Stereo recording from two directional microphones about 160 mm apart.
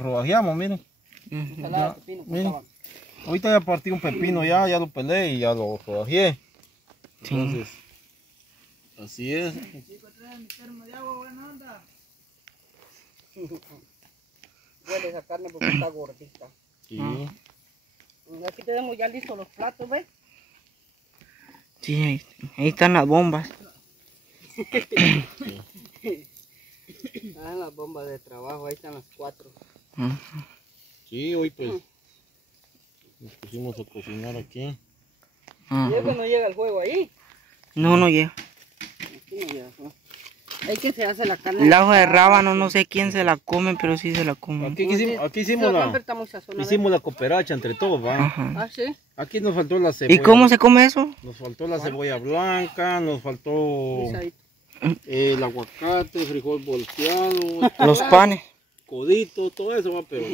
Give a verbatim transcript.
Rodajeamos, miren. Uh-huh. Ya, miren. Ahorita ya partí un pepino ya, ya lo pelé y ya lo rodajeé. Sí. Entonces, así es. Huele esa carne porque está gordita. Sí. Ah. Aquí tenemos ya listos los platos, ¿ves? Sí, ahí, ahí están las bombas. Sí. Están las bombas de trabajo, ahí están las cuatro. Uh-huh. Sí, hoy pues uh-huh. nos pusimos a cocinar aquí. Uh-huh. ¿Y eso no llega el fuego ahí? No, no llega. Aquí no llega, ¿no? Hay que se hace la carne. La hoja de rábano, no sé quién se la come, pero sí se la come. Aquí hicimos, aquí hicimos, la, hicimos la cooperacha entre todos, ¿va? Ajá. Ah, sí. Aquí nos faltó la cebolla. ¿Y cómo se come eso? Nos faltó la cebolla blanca, nos faltó eh, el aguacate, frijol volteado, los panes, codito, todo eso, ¿va? Pero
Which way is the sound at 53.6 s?
55° left (ahead or behind).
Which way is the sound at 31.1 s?
90° left.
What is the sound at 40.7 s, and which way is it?
Speech, 35° right (ahead or behind).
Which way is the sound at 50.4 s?
20° right (ahead or behind).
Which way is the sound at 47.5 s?
35° left (ahead or behind).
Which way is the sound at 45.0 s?
70° left (ahead or behind).